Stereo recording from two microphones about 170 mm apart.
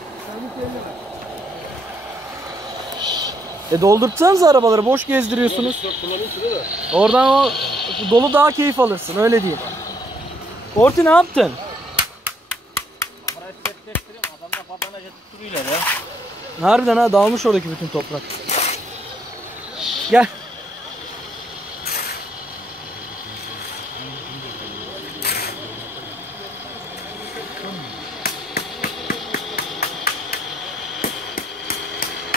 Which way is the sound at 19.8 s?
Centre (ahead or behind).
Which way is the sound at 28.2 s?
65° left (ahead or behind).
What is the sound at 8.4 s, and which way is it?
Speech, 15° right (ahead or behind).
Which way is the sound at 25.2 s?
70° left (ahead or behind).